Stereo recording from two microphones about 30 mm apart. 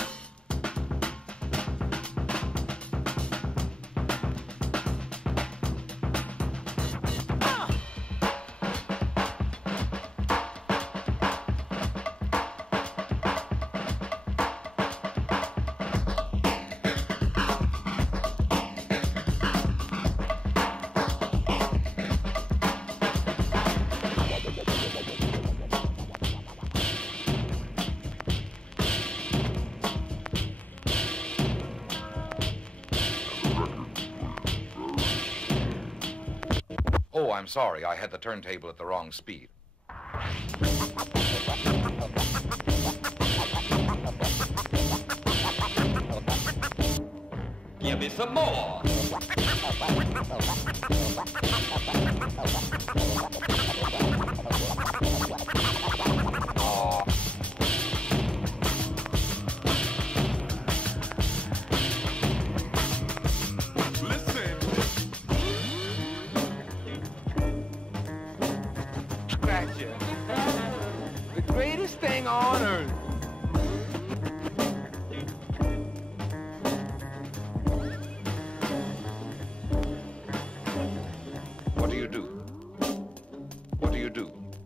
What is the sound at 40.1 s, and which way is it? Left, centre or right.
Music, left.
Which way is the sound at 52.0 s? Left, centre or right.
Left.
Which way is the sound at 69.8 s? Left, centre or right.
Left.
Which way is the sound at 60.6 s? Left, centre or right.
Left.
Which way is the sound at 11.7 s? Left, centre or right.
Left.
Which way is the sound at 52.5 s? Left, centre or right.
Left.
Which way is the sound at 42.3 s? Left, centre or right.
Left.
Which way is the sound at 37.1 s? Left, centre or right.
Left.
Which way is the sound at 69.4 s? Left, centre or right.
Left.